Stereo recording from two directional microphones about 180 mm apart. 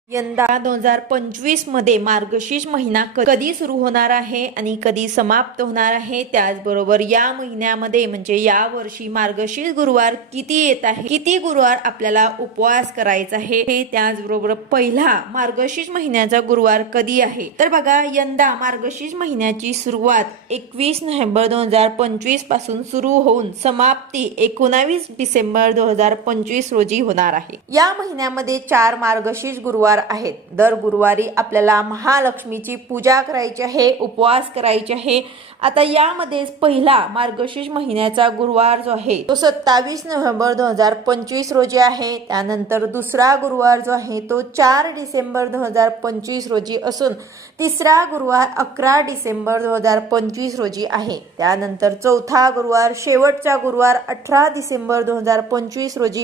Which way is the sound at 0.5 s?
45° right (ahead or behind).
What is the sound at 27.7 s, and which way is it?
Speech, 20° right (ahead or behind).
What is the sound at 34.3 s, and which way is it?
A woman's voice, 35° right (ahead or behind).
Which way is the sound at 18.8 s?
45° right (ahead or behind).